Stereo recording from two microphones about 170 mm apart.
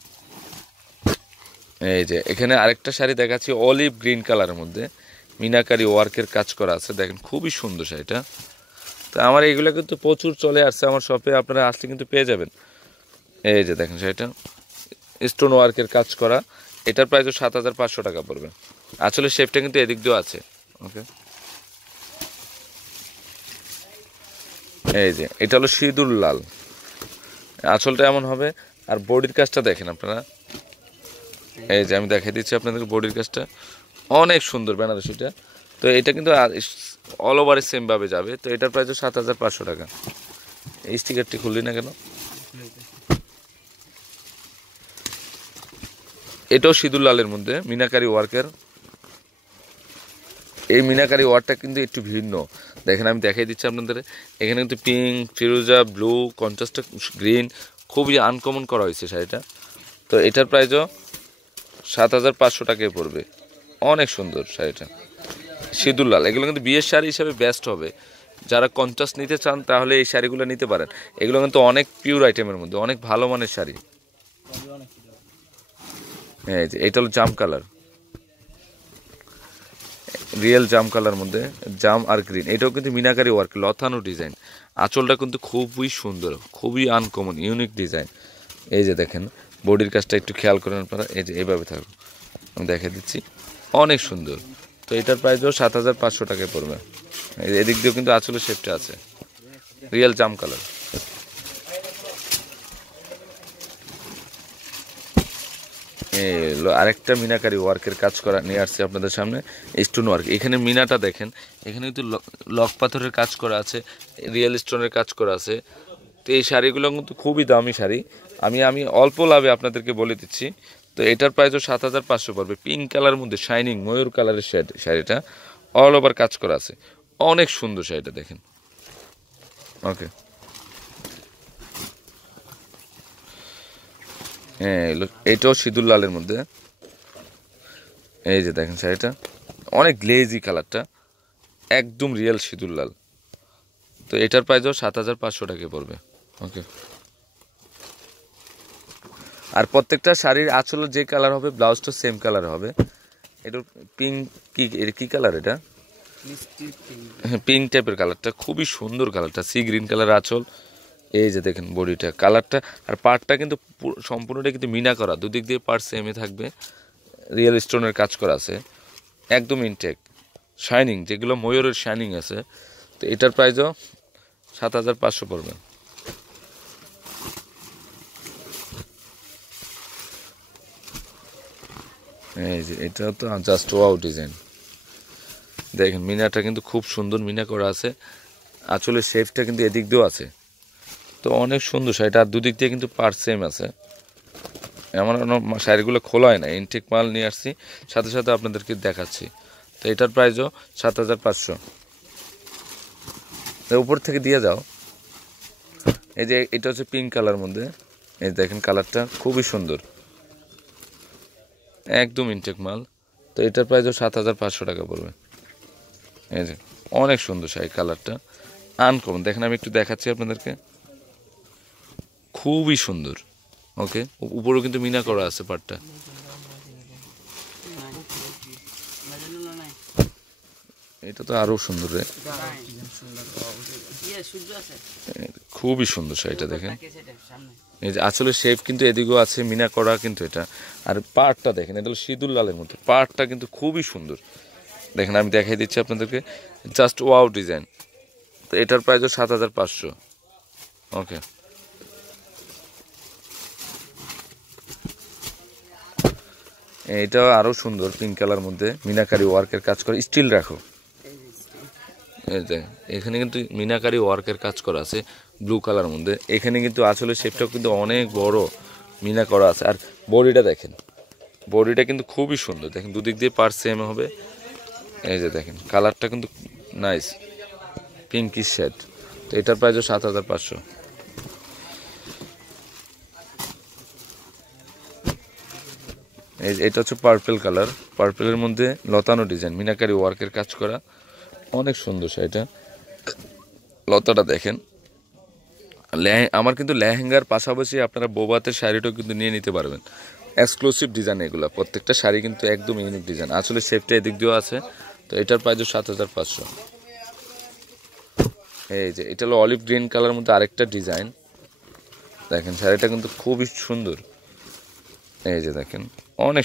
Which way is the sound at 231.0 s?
20° right (ahead or behind).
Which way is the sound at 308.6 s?
15° right (ahead or behind).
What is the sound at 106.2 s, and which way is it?
Speech, 10° right (ahead or behind).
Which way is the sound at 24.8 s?
10° right (ahead or behind).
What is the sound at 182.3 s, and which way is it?
Speech, 10° right (ahead or behind).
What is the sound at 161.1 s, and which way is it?
Speech, 20° left (ahead or behind).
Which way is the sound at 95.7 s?
20° right (ahead or behind).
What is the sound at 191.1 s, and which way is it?
Speech, 5° left (ahead or behind).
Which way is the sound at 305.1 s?
30° right (ahead or behind).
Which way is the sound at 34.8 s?
25° left (ahead or behind).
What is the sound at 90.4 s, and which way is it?
Speech, centre (ahead or behind).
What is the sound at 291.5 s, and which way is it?
Speech, 20° left (ahead or behind).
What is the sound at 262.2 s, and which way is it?
Speech, centre (ahead or behind).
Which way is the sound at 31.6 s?
Centre (ahead or behind).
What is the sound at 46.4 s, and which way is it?
Speech, 5° right (ahead or behind).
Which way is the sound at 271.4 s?
5° right (ahead or behind).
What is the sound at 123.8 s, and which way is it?
Speech, 25° left (ahead or behind).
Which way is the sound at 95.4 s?
Centre (ahead or behind).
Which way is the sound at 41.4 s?
5° left (ahead or behind).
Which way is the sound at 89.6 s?
Centre (ahead or behind).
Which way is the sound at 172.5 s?
20° right (ahead or behind).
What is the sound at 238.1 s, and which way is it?
Speech, 25° right (ahead or behind).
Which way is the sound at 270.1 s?
25° left (ahead or behind).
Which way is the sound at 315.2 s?
20° right (ahead or behind).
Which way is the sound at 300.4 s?
25° right (ahead or behind).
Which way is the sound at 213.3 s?
20° left (ahead or behind).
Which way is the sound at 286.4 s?
15° right (ahead or behind).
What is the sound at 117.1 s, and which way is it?
Speech, 15° left (ahead or behind).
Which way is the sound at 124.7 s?
10° left (ahead or behind).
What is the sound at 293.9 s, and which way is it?
A man's voice, centre (ahead or behind).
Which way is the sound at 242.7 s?
Centre (ahead or behind).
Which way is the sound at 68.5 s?
Centre (ahead or behind).